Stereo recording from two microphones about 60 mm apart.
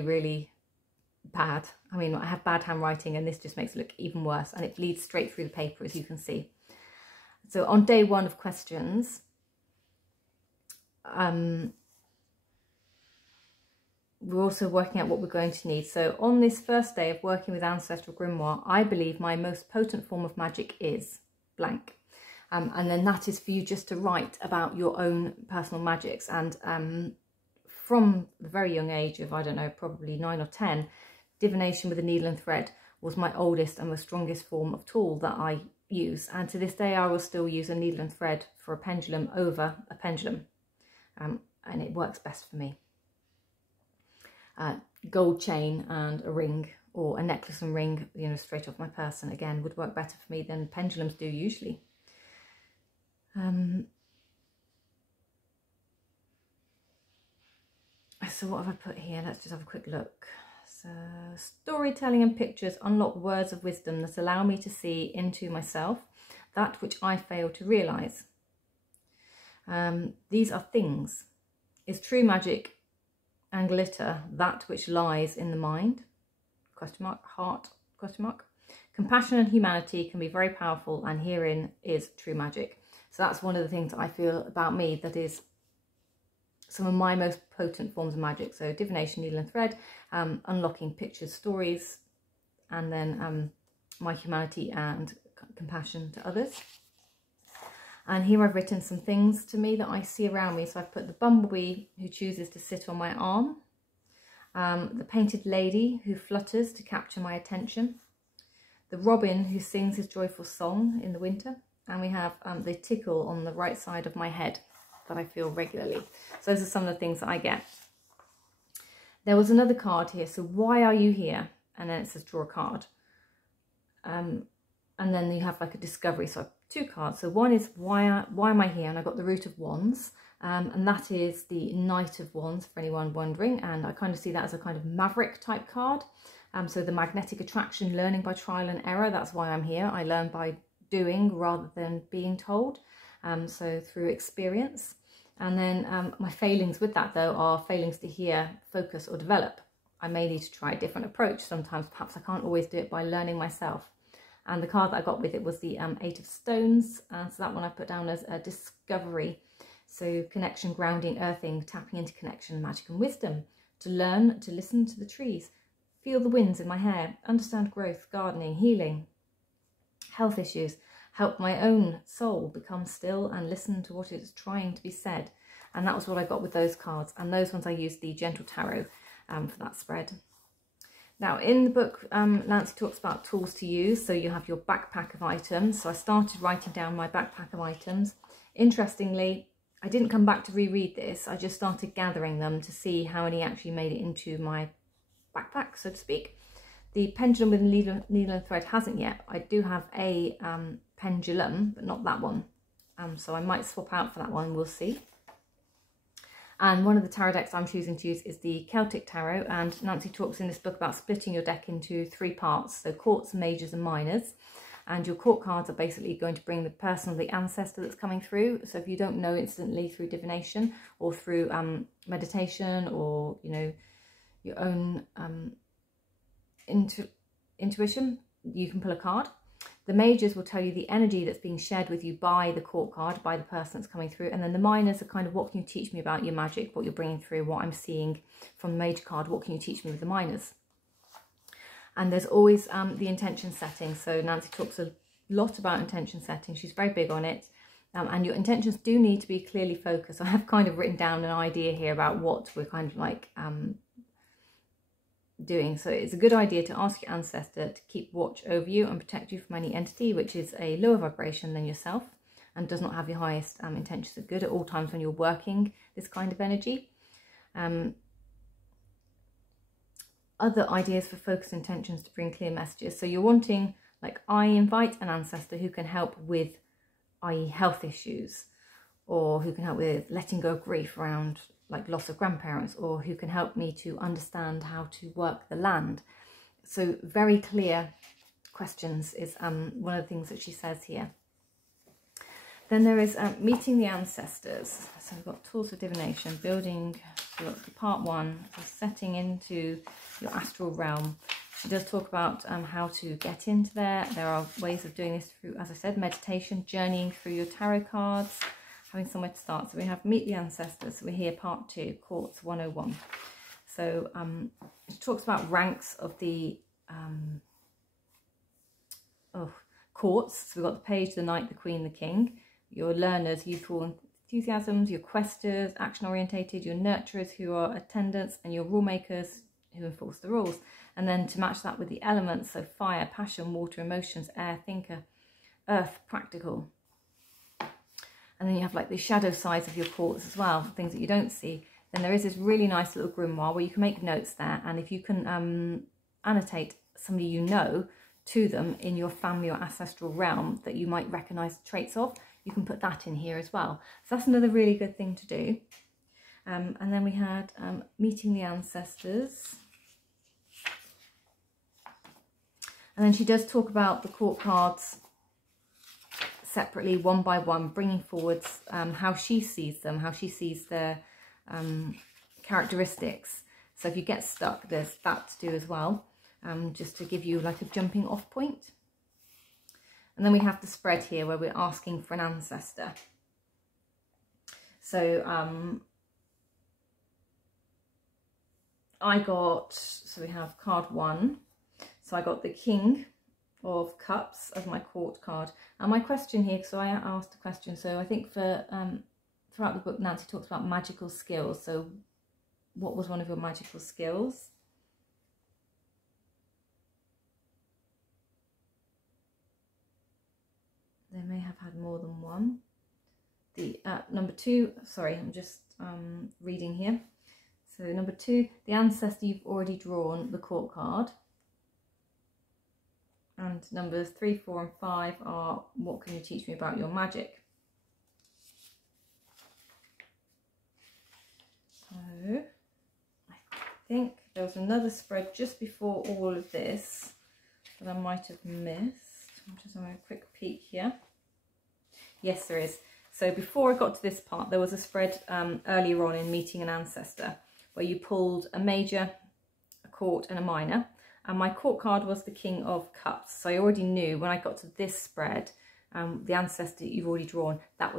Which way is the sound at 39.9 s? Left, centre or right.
Left.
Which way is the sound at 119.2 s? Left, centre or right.
Left.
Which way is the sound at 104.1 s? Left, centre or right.
Left.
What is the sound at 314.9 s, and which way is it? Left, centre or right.
Speech, left.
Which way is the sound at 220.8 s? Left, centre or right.
Left.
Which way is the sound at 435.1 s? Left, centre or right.
Left.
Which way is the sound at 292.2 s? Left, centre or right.
Left.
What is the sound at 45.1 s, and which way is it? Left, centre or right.
Speech, left.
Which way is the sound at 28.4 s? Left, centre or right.
Left.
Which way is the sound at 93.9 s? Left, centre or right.
Left.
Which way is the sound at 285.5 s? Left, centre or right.
Left.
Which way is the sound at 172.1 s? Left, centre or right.
Left.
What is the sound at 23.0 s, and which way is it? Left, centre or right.
Speech, left.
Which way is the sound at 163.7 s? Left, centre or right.
Left.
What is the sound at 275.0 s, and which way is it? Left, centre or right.
Speech, left.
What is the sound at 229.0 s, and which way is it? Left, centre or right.
Speech, left.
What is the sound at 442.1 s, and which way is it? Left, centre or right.
Speech, left.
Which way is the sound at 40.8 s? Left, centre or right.
Left.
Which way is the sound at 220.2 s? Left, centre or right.
Left.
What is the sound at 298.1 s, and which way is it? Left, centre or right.
Speech, left.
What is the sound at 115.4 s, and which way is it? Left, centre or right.
Speech, left.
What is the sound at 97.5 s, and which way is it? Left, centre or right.
A woman's voice, left.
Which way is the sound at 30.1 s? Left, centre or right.
Left.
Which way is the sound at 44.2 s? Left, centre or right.
Left.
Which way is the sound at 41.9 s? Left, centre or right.
Left.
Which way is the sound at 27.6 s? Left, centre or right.
Left.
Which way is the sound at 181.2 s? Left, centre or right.
Left.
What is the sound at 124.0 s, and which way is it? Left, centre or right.
A woman's voice, left.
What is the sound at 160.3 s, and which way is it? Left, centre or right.
Speech, left.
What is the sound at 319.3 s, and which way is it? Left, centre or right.
Speech, left.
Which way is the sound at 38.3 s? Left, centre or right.
Left.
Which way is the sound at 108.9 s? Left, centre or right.
Left.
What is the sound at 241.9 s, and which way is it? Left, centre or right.
Speech, left.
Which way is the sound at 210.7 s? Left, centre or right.
Left.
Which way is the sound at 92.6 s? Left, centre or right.
Left.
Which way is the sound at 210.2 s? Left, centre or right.
Centre.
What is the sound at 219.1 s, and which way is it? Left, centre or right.
Speech, left.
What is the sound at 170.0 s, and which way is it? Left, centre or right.
Speech, left.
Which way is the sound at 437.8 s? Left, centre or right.
Left.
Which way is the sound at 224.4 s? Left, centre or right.
Left.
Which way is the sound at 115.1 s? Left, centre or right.
Left.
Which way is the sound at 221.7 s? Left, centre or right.
Left.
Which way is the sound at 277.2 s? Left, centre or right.
Left.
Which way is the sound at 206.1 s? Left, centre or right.
Left.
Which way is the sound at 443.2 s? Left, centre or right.
Left.